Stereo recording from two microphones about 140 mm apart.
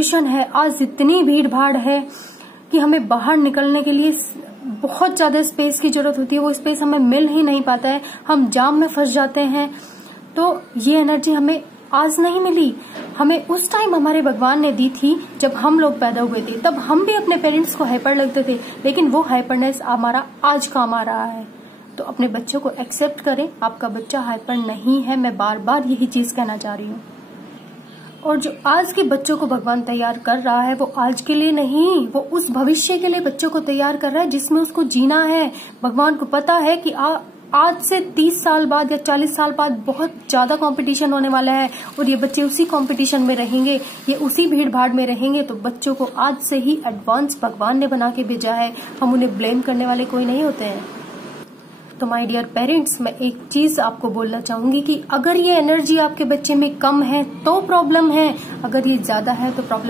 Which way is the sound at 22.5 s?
15° left (ahead or behind).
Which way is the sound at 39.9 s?
15° left (ahead or behind).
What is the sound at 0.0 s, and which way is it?
A woman's voice, 15° left (ahead or behind).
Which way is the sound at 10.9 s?
15° left (ahead or behind).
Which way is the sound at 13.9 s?
15° left (ahead or behind).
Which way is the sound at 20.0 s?
20° left (ahead or behind).